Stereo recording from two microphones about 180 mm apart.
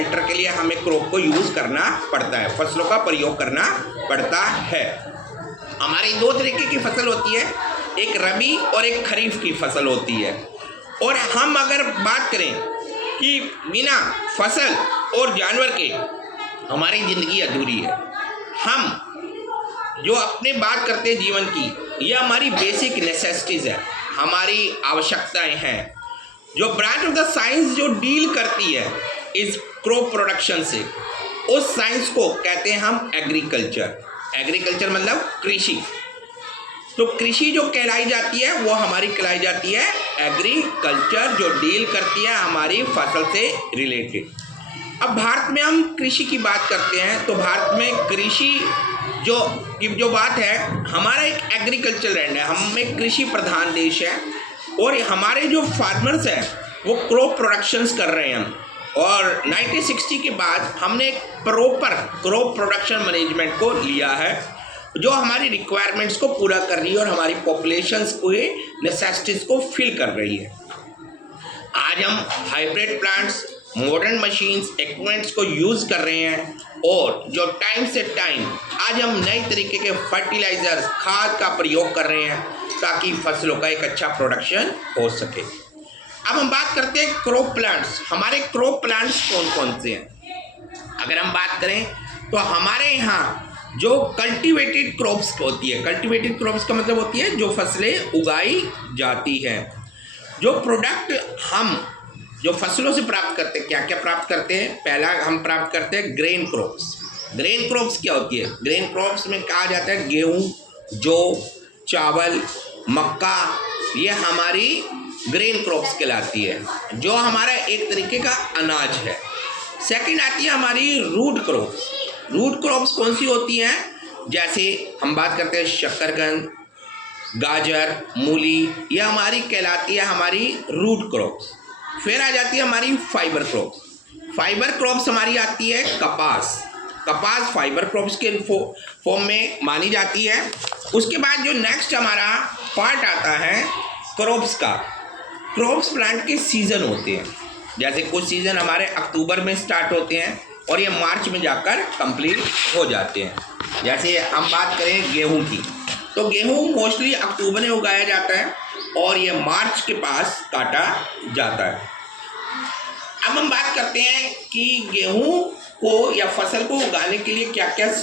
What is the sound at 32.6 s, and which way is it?
Speech, 60° left (ahead or behind).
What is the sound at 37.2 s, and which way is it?
Speech, 60° left (ahead or behind).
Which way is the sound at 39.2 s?
60° left (ahead or behind).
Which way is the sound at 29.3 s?
60° left (ahead or behind).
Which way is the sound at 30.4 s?
60° left (ahead or behind).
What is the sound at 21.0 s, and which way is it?
Speech, 55° left (ahead or behind).